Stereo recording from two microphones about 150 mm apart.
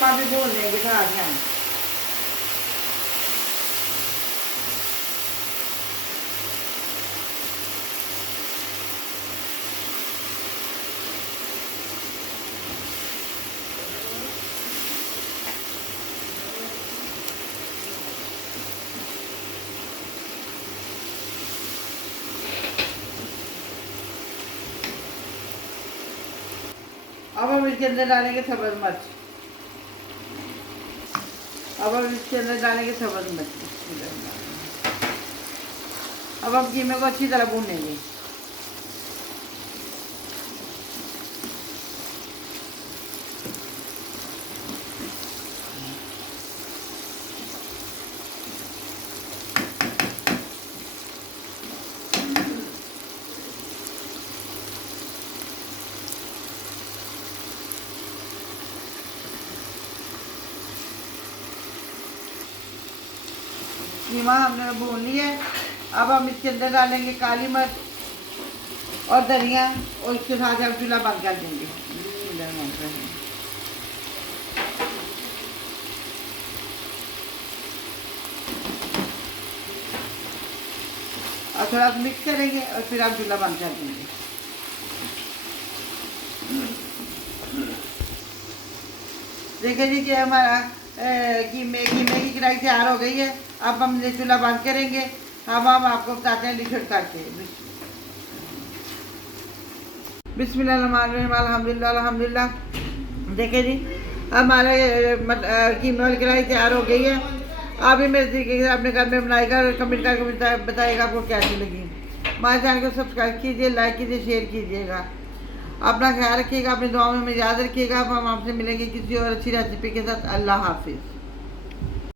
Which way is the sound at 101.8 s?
15° right (ahead or behind).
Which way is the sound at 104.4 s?
10° right (ahead or behind).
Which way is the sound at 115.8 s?
10° right (ahead or behind).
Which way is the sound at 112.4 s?
10° right (ahead or behind).